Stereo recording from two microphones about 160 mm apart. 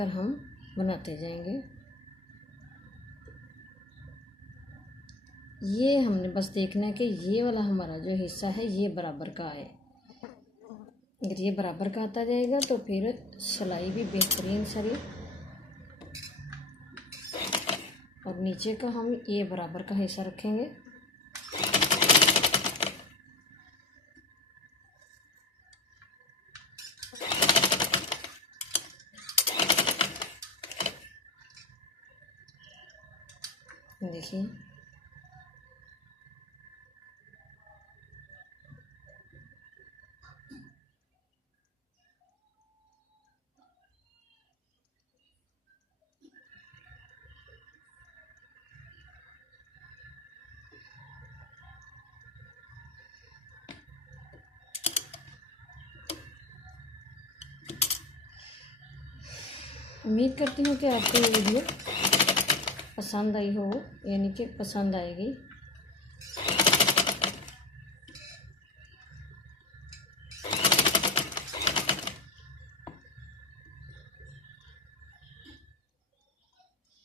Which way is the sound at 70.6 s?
30° left (ahead or behind).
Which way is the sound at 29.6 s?
30° left (ahead or behind).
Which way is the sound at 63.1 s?
35° left (ahead or behind).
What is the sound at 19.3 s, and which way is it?
Speech, 35° left (ahead or behind).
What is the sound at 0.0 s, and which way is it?
A woman's voice, 35° left (ahead or behind).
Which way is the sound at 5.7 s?
30° left (ahead or behind).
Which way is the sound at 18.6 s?
35° left (ahead or behind).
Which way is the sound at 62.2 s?
30° left (ahead or behind).